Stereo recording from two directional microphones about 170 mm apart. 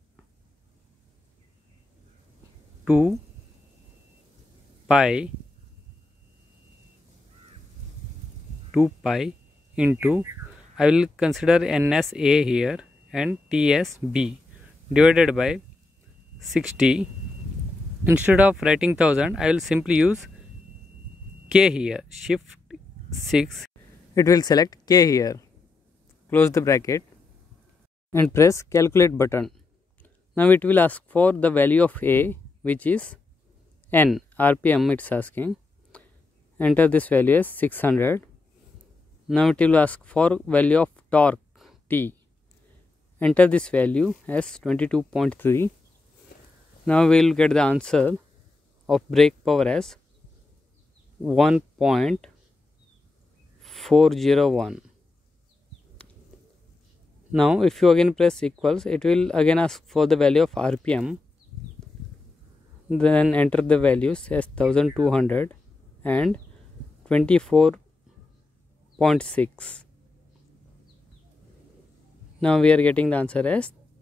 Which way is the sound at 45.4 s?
15° left (ahead or behind).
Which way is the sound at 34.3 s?
10° left (ahead or behind).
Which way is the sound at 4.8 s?
5° right (ahead or behind).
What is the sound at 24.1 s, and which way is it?
Speech, 20° left (ahead or behind).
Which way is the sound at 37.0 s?
10° left (ahead or behind).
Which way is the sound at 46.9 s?
5° left (ahead or behind).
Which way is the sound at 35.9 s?
5° left (ahead or behind).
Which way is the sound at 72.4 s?
5° left (ahead or behind).